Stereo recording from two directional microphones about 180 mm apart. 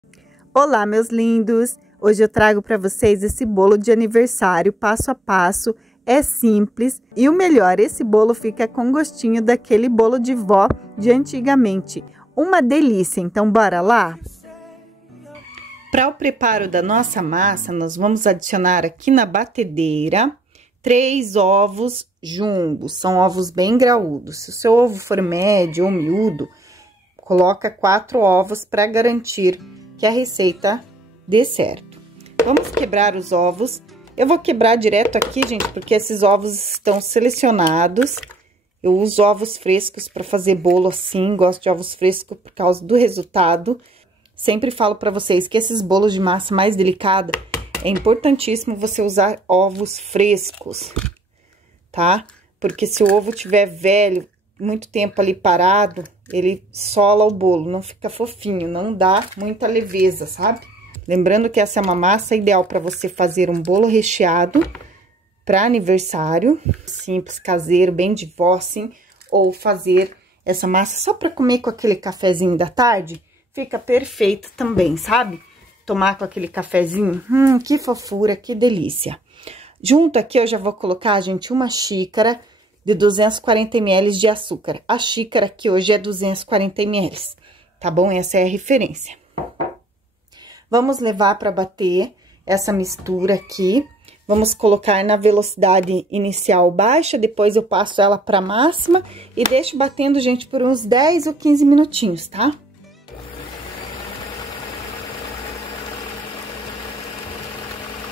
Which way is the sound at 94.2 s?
35° right (ahead or behind).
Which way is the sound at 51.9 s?
35° right (ahead or behind).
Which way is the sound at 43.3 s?
35° right (ahead or behind).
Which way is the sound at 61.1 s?
40° right (ahead or behind).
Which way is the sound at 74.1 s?
Centre (ahead or behind).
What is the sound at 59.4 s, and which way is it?
Speech, 45° right (ahead or behind).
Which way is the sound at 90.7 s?
20° right (ahead or behind).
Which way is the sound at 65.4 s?
40° right (ahead or behind).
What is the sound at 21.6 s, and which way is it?
A woman's voice, 35° right (ahead or behind).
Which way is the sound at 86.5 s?
30° right (ahead or behind).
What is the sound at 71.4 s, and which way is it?
Speech, 20° right (ahead or behind).